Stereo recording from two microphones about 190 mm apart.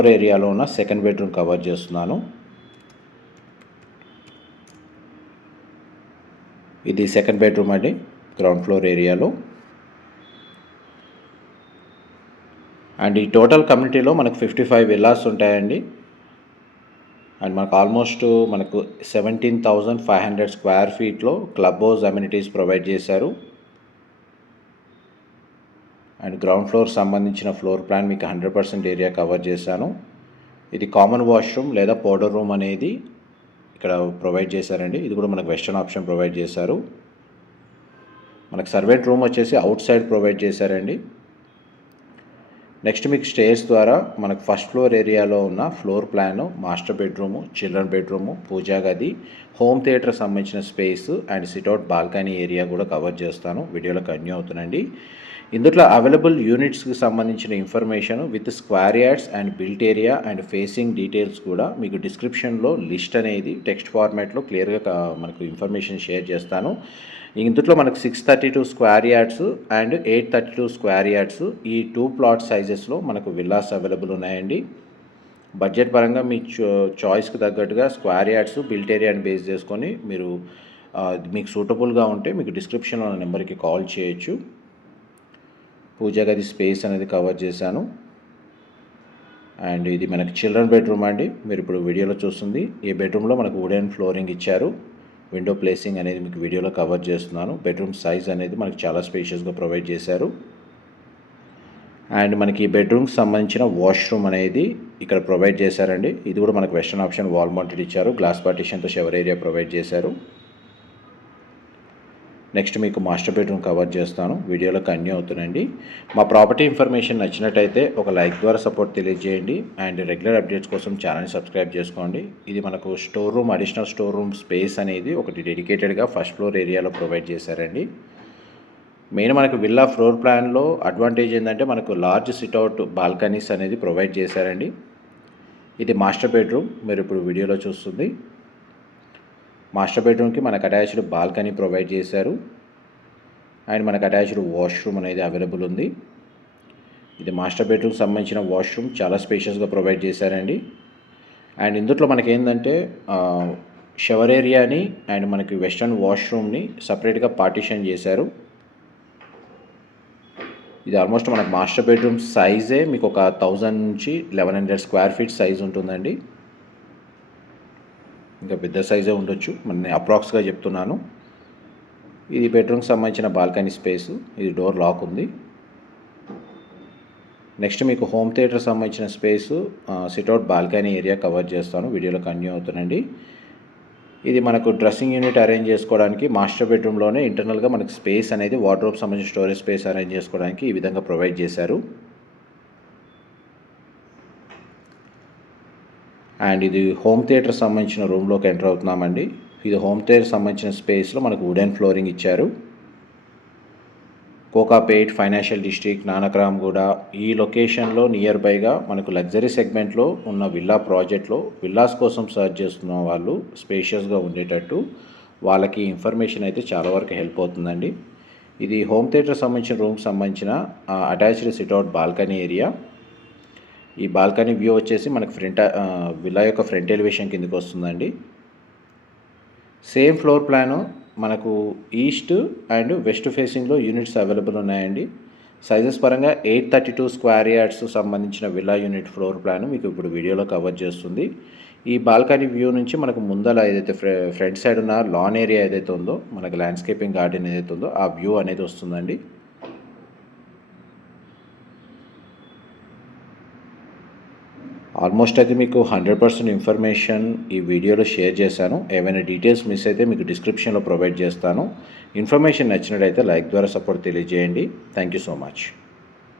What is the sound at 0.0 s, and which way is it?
Speech, 30° left (ahead or behind).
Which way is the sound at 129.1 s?
30° left (ahead or behind).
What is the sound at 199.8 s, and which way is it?
Speech, 30° left (ahead or behind).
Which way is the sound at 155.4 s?
35° left (ahead or behind).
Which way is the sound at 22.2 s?
35° left (ahead or behind).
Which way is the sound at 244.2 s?
25° left (ahead or behind).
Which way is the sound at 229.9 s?
30° left (ahead or behind).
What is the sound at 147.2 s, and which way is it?
Speech, 30° left (ahead or behind).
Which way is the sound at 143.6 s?
30° left (ahead or behind).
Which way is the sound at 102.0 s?
30° left (ahead or behind).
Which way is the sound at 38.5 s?
30° left (ahead or behind).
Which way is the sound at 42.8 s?
30° left (ahead or behind).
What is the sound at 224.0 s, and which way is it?
A man's voice, 35° left (ahead or behind).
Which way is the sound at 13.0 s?
35° left (ahead or behind).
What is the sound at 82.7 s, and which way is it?
Speech, 25° left (ahead or behind).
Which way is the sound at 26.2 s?
25° left (ahead or behind).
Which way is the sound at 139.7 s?
30° left (ahead or behind).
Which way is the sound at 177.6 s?
30° left (ahead or behind).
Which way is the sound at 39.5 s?
30° left (ahead or behind).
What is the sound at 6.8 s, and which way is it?
A man's voice, 30° left (ahead or behind).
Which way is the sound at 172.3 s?
30° left (ahead or behind).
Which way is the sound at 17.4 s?
35° left (ahead or behind).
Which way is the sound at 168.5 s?
35° left (ahead or behind).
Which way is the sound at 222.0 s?
35° left (ahead or behind).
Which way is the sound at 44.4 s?
30° left (ahead or behind).